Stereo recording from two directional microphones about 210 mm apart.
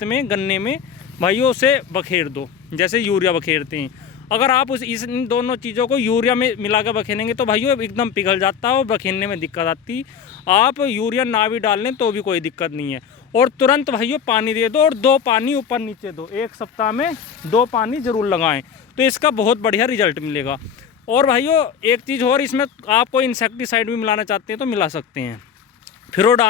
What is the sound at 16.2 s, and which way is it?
Speech, 35° left (ahead or behind).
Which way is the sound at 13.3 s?
10° left (ahead or behind).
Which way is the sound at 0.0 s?
10° left (ahead or behind).